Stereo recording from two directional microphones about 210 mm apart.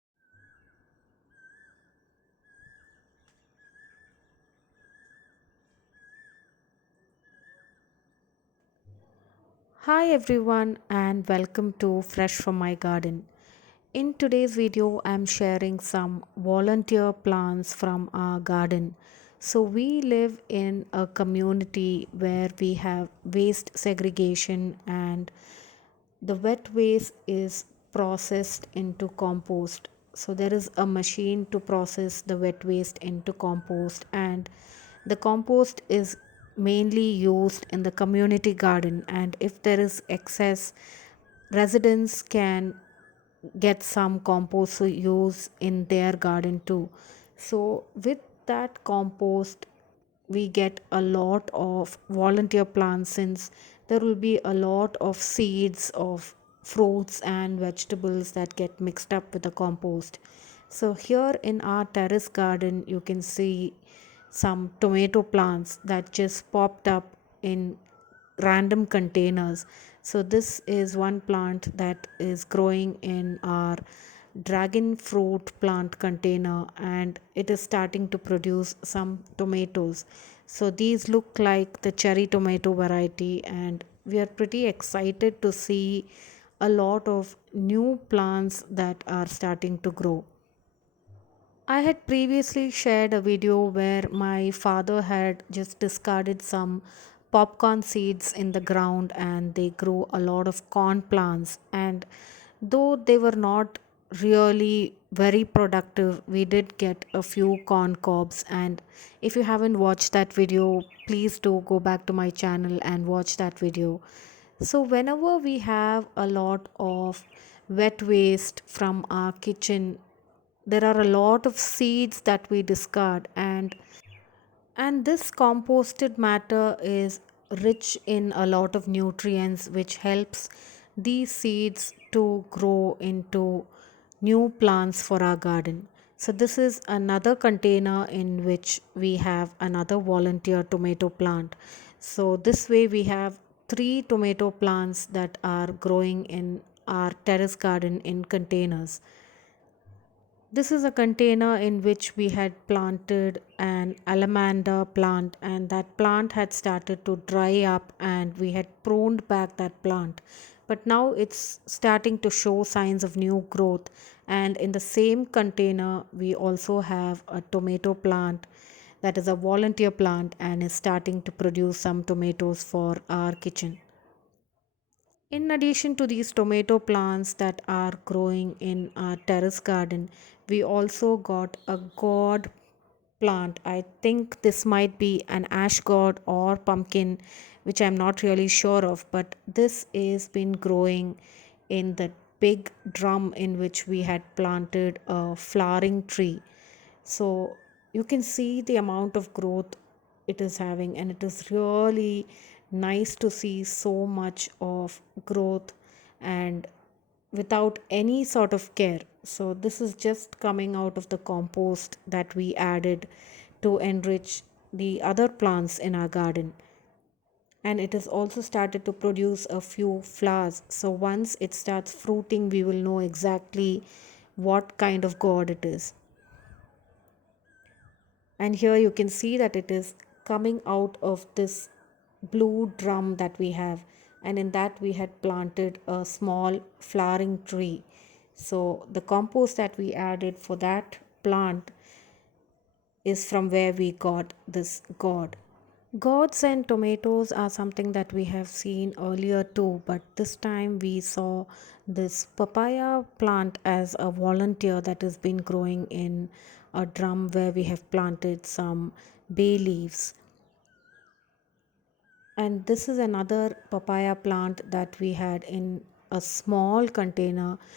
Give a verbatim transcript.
Hi everyone and welcome to Fresh from My Garden. In today's video, I'm sharing some volunteer plants from our garden. So we live in a community where we have waste segregation and the wet waste is processed into compost. So there is a machine to process the wet waste into compost, and the compost is mainly used in the community garden. And if there is excess, residents can get some compost to use in their garden too. So with that compost we get a lot of volunteer plants, since there will be a lot of seeds of fruits and vegetables that get mixed up with the compost. So here in our terrace garden you can see some tomato plants that just popped up in random containers. So this is one plant that is growing in our dragon fruit plant container, and it is starting to produce some tomatoes. So these look like the cherry tomato variety, and we are pretty excited to see a lot of new plants that are starting to grow. I had previously shared a video where my father had just discarded some popcorn seeds in the ground and they grew a lot of corn plants. And though they were not really very productive, we did get a few corn cobs. And if you haven't watched that video, please do go back to my channel and watch that video. So whenever we have a lot of wet waste from our kitchen, there are a lot of seeds that we discard, and and this composted matter is rich in a lot of nutrients which helps these seeds to grow into new plants for our garden. So this is another container in which we have another volunteer tomato plant. So this way we have three tomato plants that are growing in our terrace garden in containers. This is a container in which we had planted an alamander plant, and that plant had started to dry up and we had pruned back that plant. But now it's starting to show signs of new growth, and in the same container we also have a tomato plant that is a volunteer plant and is starting to produce some tomatoes for our kitchen. In addition to these tomato plants that are growing in our terrace garden, we also got a gourd plant. I think this might be an ash gourd or pumpkin, which I'm not really sure of, but this is been growing in the big drum in which we had planted a flowering tree. So you can see the amount of growth it is having, and it is really nice to see so much of growth and without any sort of care. So this is just coming out of the compost that we added to enrich the other plants in our garden, and it has also started to produce a few flowers. So once it starts fruiting, we will know exactly what kind of gourd it is. And here you can see that it is coming out of this blue drum that we have, and in that we had planted a small flowering tree. So the compost that we added for that plant is from where we got this gourd. Gourds and tomatoes are something that we have seen earlier too, but this time we saw this papaya plant as a volunteer that has been growing in a drum where we have planted some bay leaves. And this is another papaya plant that we had in a small container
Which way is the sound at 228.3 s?
35° left (ahead or behind).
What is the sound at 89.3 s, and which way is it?
A woman's voice, 35° left (ahead or behind).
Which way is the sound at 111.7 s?
45° left (ahead or behind).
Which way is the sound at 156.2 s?
40° left (ahead or behind).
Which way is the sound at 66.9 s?
35° left (ahead or behind).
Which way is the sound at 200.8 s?
30° left (ahead or behind).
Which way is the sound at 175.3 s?
40° left (ahead or behind).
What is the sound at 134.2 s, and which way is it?
Speech, 35° left (ahead or behind).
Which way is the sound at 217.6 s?
30° left (ahead or behind).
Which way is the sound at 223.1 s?
35° left (ahead or behind).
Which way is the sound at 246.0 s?
35° left (ahead or behind).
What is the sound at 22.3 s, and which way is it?
A woman's voice, 35° left (ahead or behind).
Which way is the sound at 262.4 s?
30° left (ahead or behind).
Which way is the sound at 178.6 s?
40° left (ahead or behind).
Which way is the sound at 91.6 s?
40° left (ahead or behind).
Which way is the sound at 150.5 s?
40° left (ahead or behind).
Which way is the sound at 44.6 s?
35° left (ahead or behind).